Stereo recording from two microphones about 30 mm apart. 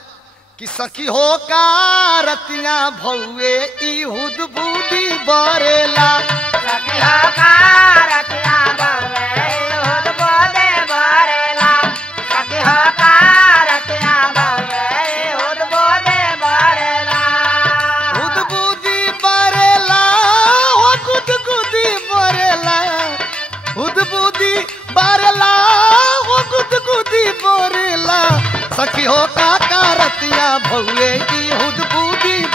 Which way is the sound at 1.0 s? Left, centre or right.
Left.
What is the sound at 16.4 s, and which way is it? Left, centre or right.
Music, left.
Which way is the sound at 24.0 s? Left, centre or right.
Left.